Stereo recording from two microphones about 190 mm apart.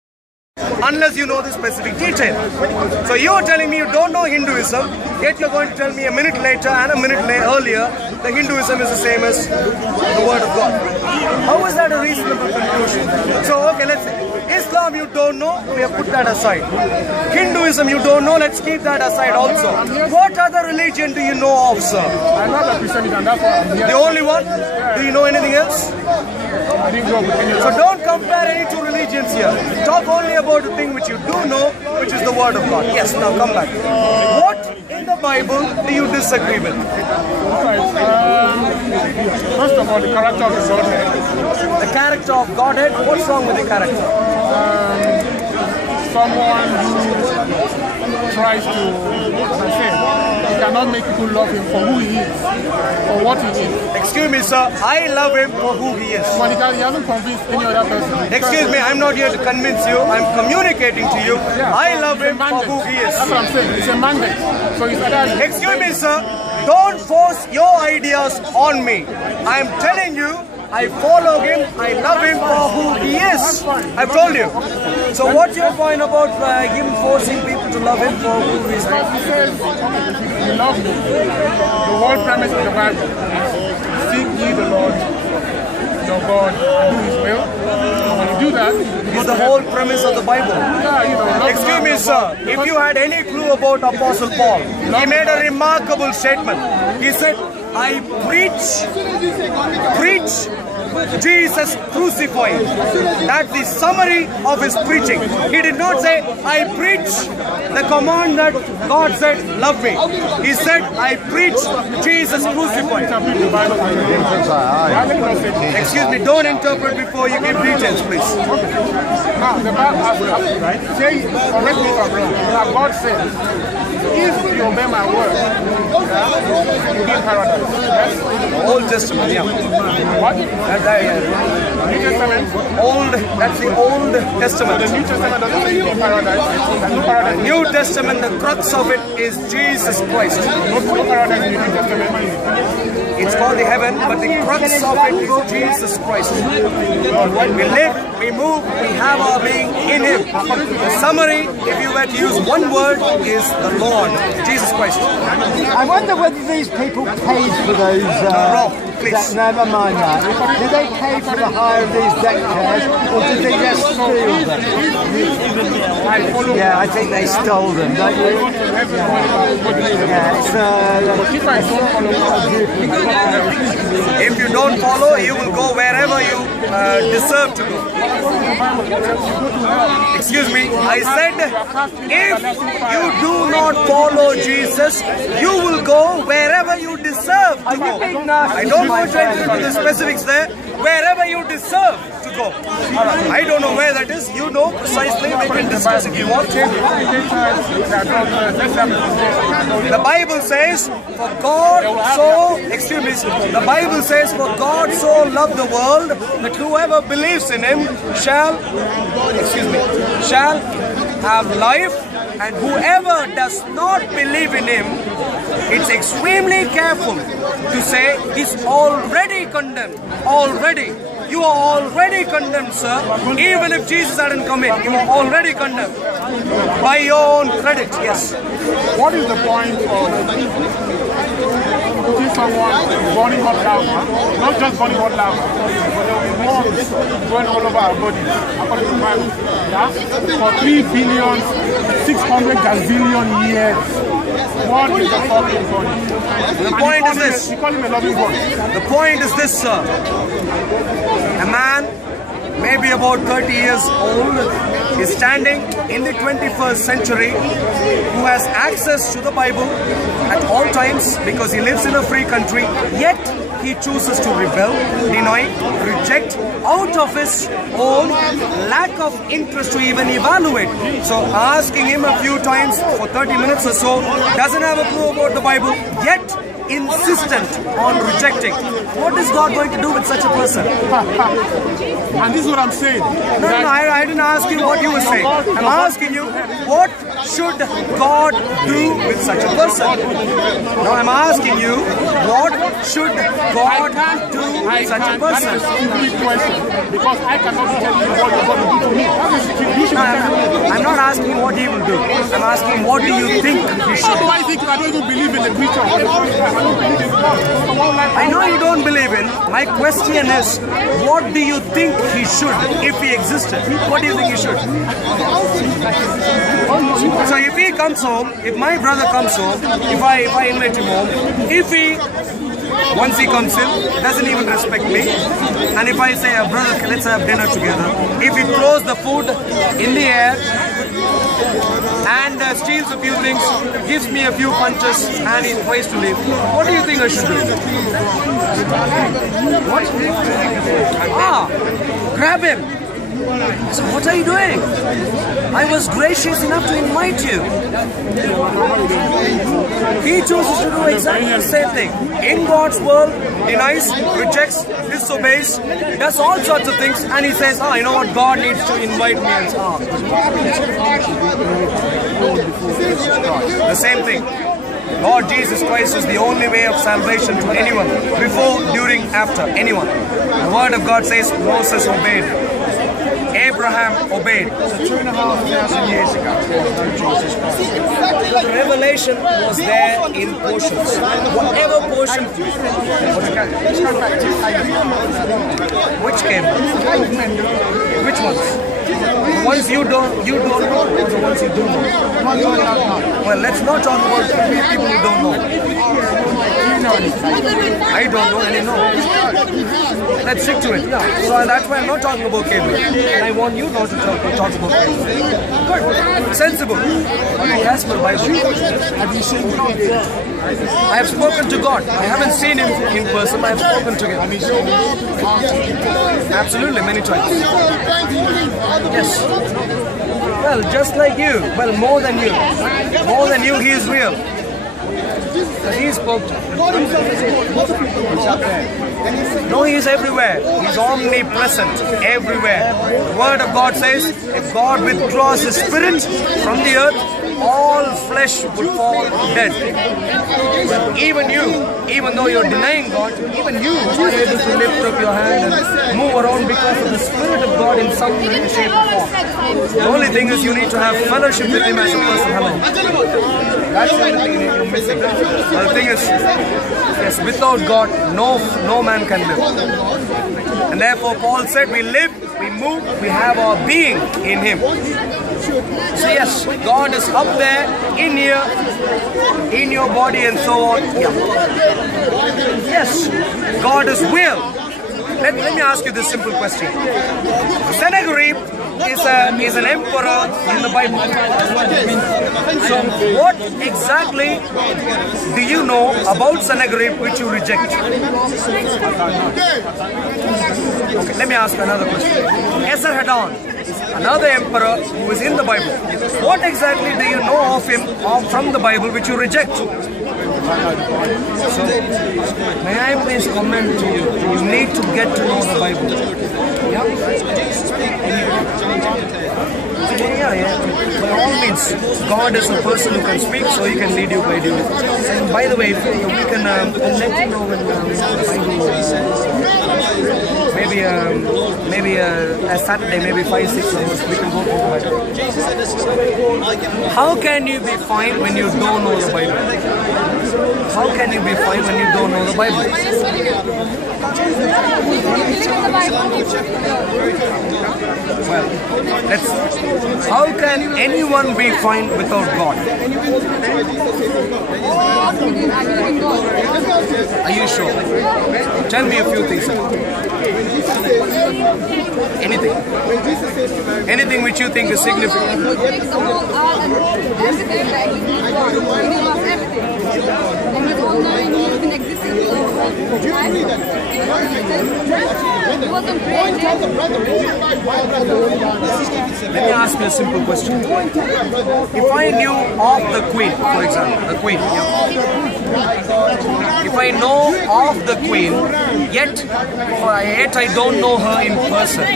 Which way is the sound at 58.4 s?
5° left (ahead or behind).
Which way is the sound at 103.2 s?
5° left (ahead or behind).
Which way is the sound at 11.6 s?
10° left (ahead or behind).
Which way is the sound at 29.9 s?
10° left (ahead or behind).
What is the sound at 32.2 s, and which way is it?
Speech, 10° left (ahead or behind).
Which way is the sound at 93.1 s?
10° left (ahead or behind).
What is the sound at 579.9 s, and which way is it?
Speech, centre (ahead or behind).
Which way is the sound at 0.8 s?
Centre (ahead or behind).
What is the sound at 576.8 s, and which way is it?
Speech, centre (ahead or behind).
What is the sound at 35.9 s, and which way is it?
Speech, centre (ahead or behind).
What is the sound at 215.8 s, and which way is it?
Speech, 5° right (ahead or behind).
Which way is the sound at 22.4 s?
20° right (ahead or behind).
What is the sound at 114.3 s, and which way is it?
Speech, 10° right (ahead or behind).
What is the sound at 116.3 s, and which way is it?
Speech, 5° left (ahead or behind).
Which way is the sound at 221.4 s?
5° left (ahead or behind).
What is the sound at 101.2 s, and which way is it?
Speech, 5° left (ahead or behind).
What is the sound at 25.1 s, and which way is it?
Speech, 10° left (ahead or behind).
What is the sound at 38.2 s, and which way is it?
Speech, 40° right (ahead or behind).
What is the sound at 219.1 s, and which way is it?
Speech, 5° right (ahead or behind).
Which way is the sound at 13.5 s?
10° left (ahead or behind).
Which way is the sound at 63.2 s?
10° right (ahead or behind).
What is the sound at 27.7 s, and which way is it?
Speech, 10° left (ahead or behind).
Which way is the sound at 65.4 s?
5° left (ahead or behind).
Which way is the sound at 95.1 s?
5° left (ahead or behind).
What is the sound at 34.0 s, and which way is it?
A man's voice, 40° left (ahead or behind).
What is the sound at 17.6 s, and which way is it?
A man's voice, 5° right (ahead or behind).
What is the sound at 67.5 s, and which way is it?
A man's voice, centre (ahead or behind).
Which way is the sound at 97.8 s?
10° left (ahead or behind).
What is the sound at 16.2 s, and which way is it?
Speech, 5° right (ahead or behind).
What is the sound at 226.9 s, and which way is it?
A man's voice, 5° left (ahead or behind).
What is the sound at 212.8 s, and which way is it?
Speech, centre (ahead or behind).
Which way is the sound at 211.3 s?
5° left (ahead or behind).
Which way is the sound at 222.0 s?
5° right (ahead or behind).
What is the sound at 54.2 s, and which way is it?
Speech, 5° left (ahead or behind).